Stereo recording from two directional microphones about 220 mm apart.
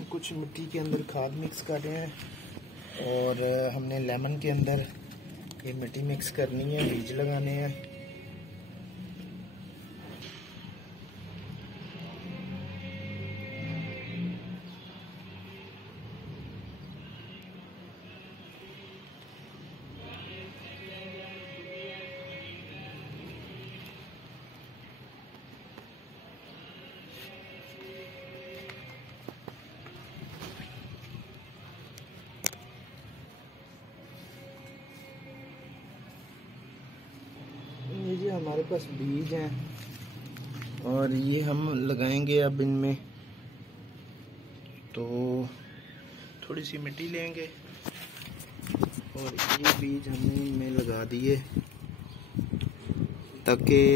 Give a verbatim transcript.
कुछ मिट्टी के अंदर खाद मिक्स कर रहे हैं और हमने लेमन के अंदर ये मिट्टी मिक्स करनी है, बीज लगाने हैं। ये हमारे पास बीज हैं और ये हम लगाएंगे अब इनमें। तो थोड़ी सी मिट्टी लेंगे और ये बीज हमने इनमें लगा दिए ताकि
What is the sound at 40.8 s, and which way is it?
Speech, 15° right (ahead or behind).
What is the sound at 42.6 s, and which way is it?
Speech, 15° right (ahead or behind).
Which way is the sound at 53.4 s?
50° left (ahead or behind).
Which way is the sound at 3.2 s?
35° left (ahead or behind).